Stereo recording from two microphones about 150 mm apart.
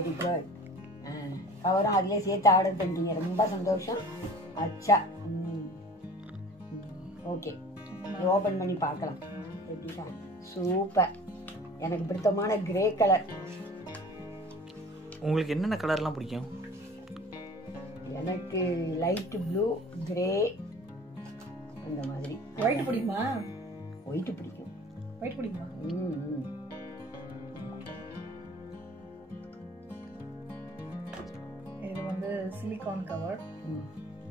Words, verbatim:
Very good. கவரும் அதுலயே சேர்த்து ஆர்டர் பண்ணிட்டீங்க, ரொம்ப சந்தோஷம். அச்சா, ஓகே, ஓபன் பண்ணி பார்க்கலாம். சூப்பர், எனக்கு பிடித்தமான கிரே கலர். உங்களுக்கு என்னென்ன கலர்லாம் பிடிக்கும்? எனக்கு லைட் ப்ளூ, கிரே, அந்த மாதிரி. ஒயிட் பிடிக்குமா? ஒயிட் பிடிக்கும். ஒயிட் பிடிக்குமா? ம். இது வந்து சிலிகான் கவர்.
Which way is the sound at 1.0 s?
25° left (ahead or behind).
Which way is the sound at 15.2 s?
Centre (ahead or behind).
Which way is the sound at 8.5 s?
20° left (ahead or behind).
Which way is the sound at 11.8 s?
20° left (ahead or behind).